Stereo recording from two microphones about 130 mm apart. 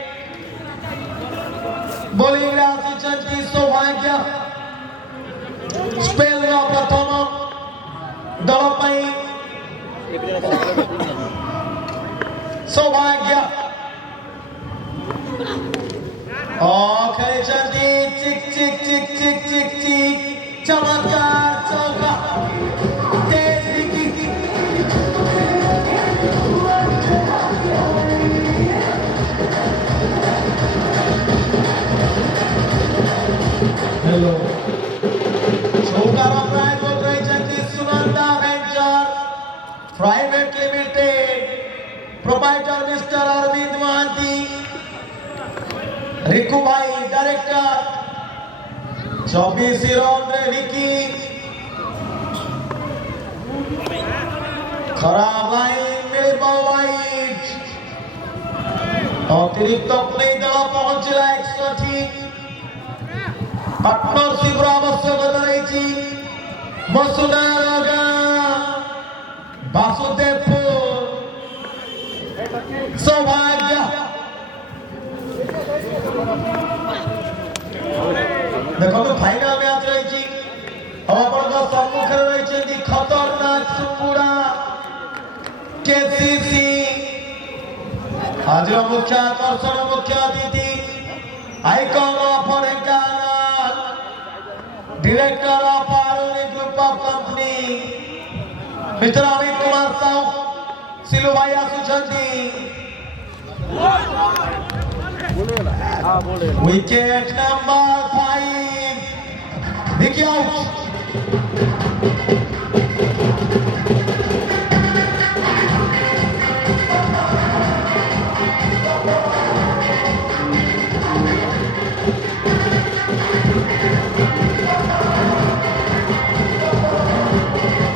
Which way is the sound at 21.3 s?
35° right (ahead or behind).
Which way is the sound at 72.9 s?
35° right (ahead or behind).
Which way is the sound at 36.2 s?
35° right (ahead or behind).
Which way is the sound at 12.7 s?
35° right (ahead or behind).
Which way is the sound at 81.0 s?
35° right (ahead or behind).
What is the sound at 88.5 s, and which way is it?
Music, 35° right (ahead or behind).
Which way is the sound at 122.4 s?
35° right (ahead or behind).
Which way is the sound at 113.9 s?
10° left (ahead or behind).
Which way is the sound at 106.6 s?
35° right (ahead or behind).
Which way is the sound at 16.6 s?
35° right (ahead or behind).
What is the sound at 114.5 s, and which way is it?
Music, 35° right (ahead or behind).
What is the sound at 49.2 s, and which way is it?
Speech, 35° right (ahead or behind).